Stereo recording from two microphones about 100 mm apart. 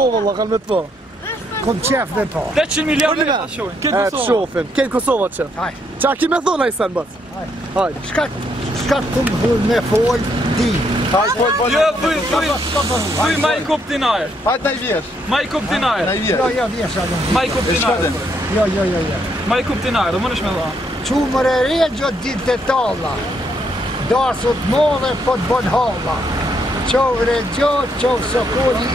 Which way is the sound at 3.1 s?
55° right (ahead or behind).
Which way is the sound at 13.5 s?
Centre (ahead or behind).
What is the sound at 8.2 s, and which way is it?
Speech, 10° left (ahead or behind).